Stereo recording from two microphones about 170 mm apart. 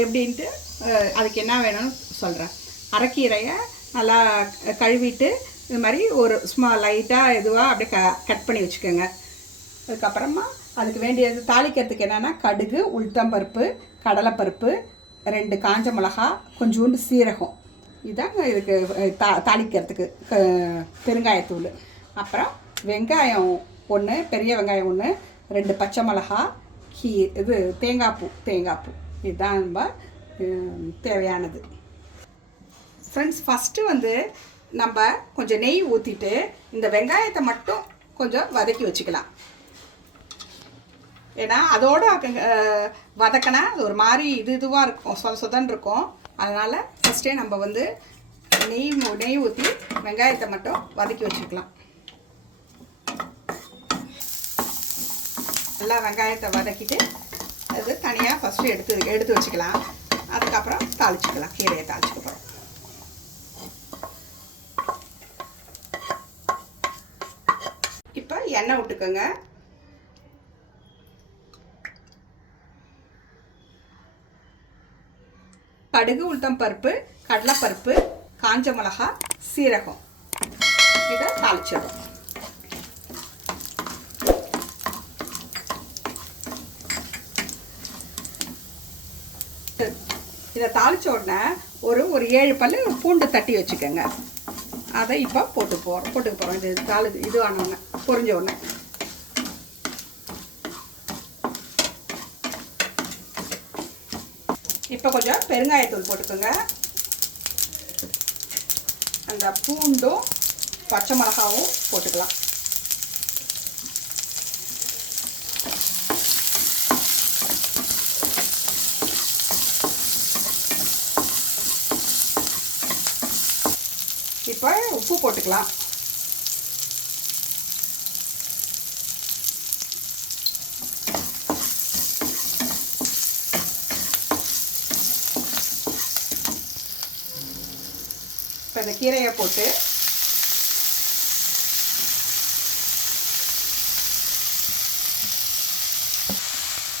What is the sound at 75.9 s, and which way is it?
A woman's voice, 65° right (ahead or behind).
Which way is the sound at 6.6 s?
45° left (ahead or behind).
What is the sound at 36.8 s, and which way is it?
Speech, 70° right (ahead or behind).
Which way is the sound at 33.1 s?
70° right (ahead or behind).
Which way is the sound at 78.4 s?
75° right (ahead or behind).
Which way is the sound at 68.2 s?
65° right (ahead or behind).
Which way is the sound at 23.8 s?
35° left (ahead or behind).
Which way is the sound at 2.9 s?
40° left (ahead or behind).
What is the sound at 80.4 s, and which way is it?
Bell, centre (ahead or behind).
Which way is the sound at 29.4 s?
40° left (ahead or behind).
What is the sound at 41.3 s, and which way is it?
A woman's voice, 90° right.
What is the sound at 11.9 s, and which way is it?
Speech, 40° left (ahead or behind).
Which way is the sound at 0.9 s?
40° left (ahead or behind).